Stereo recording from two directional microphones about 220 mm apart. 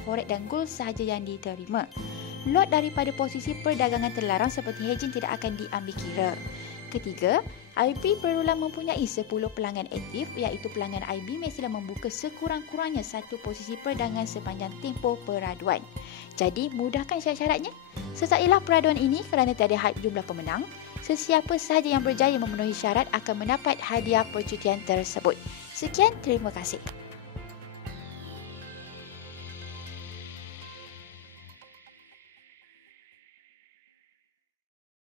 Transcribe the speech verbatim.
forex dan gold sahaja yang diterima. Lot daripada posisi perdagangan terlarang seperti hedging tidak akan diambil kira. Ketiga, I P perlulah mempunyai sepuluh pelanggan aktif, iaitu pelanggan I B mestilah membuka sekurang-kurangnya satu posisi perdagangan sepanjang tempoh peraduan. Jadi, mudahkan syarat-syaratnya? Selesailah peraduan ini kerana tiada had jumlah pemenang. Sesiapa sahaja yang berjaya memenuhi syarat akan mendapat hadiah percutian tersebut. Sekian, terima kasih.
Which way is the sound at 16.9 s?
40° left (ahead or behind).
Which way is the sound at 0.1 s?
45° left (ahead or behind).